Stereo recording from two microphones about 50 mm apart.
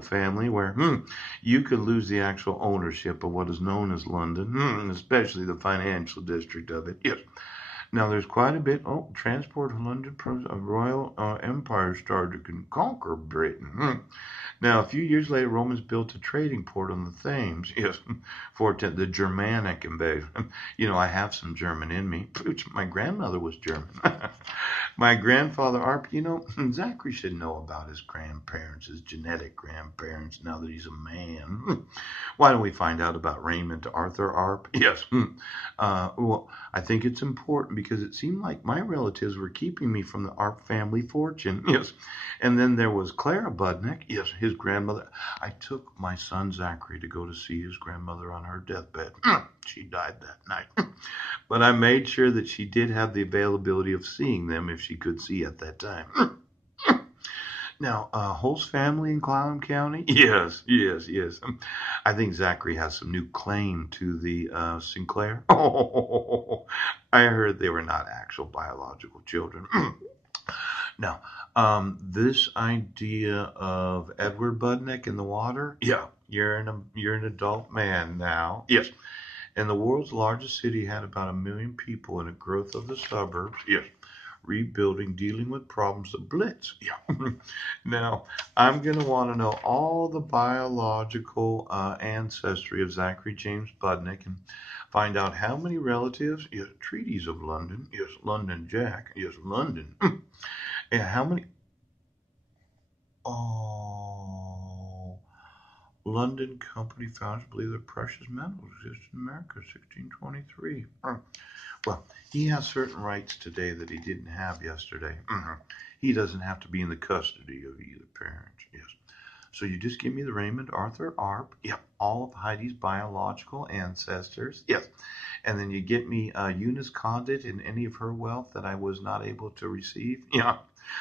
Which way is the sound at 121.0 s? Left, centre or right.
Centre.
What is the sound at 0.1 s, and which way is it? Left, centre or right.
Speech, centre.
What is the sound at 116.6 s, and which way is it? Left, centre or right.
Speech, left.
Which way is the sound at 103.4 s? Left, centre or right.
Right.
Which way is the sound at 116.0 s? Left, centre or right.
Left.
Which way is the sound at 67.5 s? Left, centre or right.
Left.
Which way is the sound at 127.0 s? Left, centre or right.
Left.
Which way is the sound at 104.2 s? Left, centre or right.
Centre.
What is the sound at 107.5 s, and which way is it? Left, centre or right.
Speech, left.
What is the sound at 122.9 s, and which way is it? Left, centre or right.
Speech, left.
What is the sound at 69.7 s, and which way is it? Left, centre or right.
Speech, centre.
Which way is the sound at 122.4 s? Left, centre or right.
Left.